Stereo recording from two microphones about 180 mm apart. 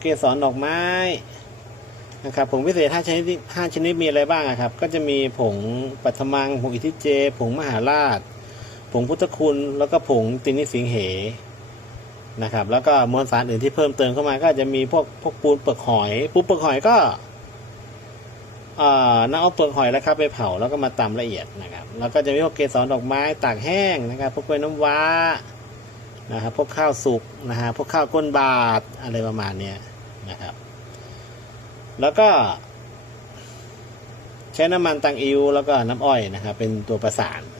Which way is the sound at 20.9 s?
Centre (ahead or behind).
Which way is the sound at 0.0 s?
65° left (ahead or behind).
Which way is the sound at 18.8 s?
60° left (ahead or behind).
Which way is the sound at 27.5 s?
Centre (ahead or behind).